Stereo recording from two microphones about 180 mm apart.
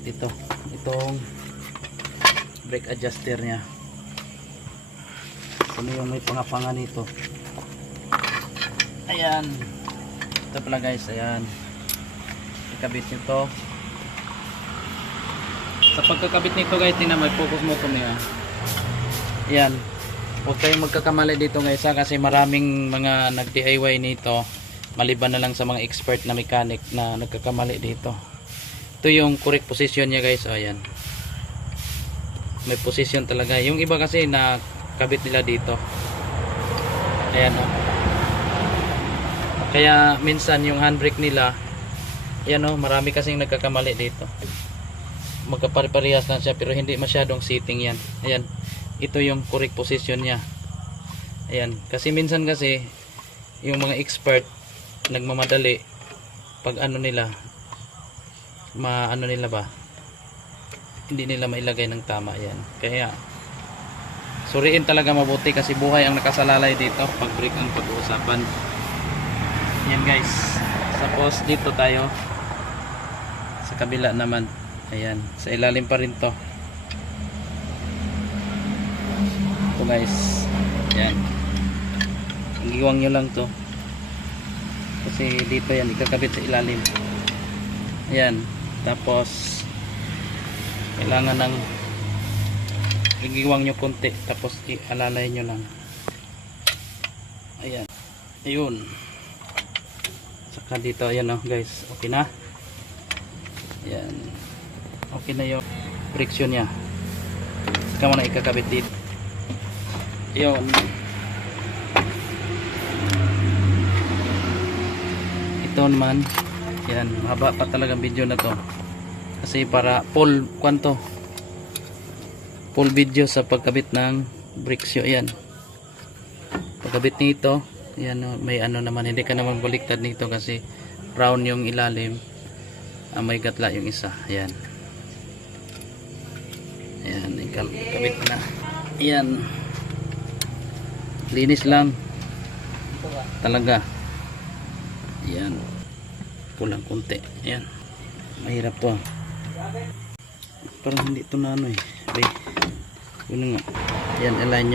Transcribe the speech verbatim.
ito itong brake adjuster nya. Ano yung may pangapanga nito. Ayan, ito pala guys, ayan, ikabit nito. Sa pagkakabit nito guys, tingnan mo, focus mo ito niya. Ayan, huwag kayong magkakamali dito guys ha, kasi maraming mga nag D I Y nito, maliban na lang sa mga expert na mechanic na nagkakamali dito. Ito yung correct position niya guys. O, ayan, may position talaga. Yung iba kasi na kabit nila dito, ayan o. Kaya minsan yung handbrake nila, ayan o, marami kasing nagkakamali dito. Magkapare-parehas lang siya pero hindi masyadong sitting yan. Ayan, ito yung correct position niya. Ayan, kasi minsan kasi yung mga expert nagmamadali pag ano nila, maano nila ba, hindi nila mailagay ng tama. Yan, kaya suriin talaga mabuti kasi buhay ang nakasalalay dito pag brake ang pag-uusapan. Yan guys, tapos dito tayo sa kabila naman. Ayan, sa ilalim pa rin to ito guys. Yan, iiwang nyo lang to kasi dito yan ikakabit sa ilalim. Ayan, tapos kailangan ng igiwang nyo konti tapos ialalay nyo lang. Ayan, ayun, saka dito. Ayan o guys, okay na. Ayan, okay na yung friction nya. Saka mo na ikakabit dito. Ayun, ito naman. Yan, mahaba pa talagang video na to kasi para full kwanto full video sa pagkabit ng brake shoe. Yan, pagkabit nito, yan, may ano naman, hindi ka naman baliktad nito kasi round yung ilalim, ah, may gatla yung isa. Yan, yan, ikabit na. Yan, linis lang talaga. Yan, kulang konti. Ayan, mahirap to. Parang hindi ito na ano eh. Okay, yun nga. Ayan, align nyo.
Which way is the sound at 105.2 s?
50° left (ahead or behind).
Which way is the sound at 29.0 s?
50° left (ahead or behind).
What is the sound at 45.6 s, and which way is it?
Speech, 50° left (ahead or behind).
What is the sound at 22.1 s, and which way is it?
Speech, 50° left (ahead or behind).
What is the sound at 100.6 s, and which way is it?
Speech, 35° left (ahead or behind).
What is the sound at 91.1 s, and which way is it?
Speech, 55° left (ahead or behind).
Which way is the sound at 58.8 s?
45° left (ahead or behind).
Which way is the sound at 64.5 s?
50° left (ahead or behind).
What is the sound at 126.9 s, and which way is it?
A man's voice, 60° left (ahead or behind).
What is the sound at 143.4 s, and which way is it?
Speech, 60° left (ahead or behind).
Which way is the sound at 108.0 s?
50° left (ahead or behind).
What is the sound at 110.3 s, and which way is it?
Speech, 60° left (ahead or behind).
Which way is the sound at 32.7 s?
55° left (ahead or behind).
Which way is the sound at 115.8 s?
60° left (ahead or behind).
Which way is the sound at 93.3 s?
60° left (ahead or behind).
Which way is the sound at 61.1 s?
50° left (ahead or behind).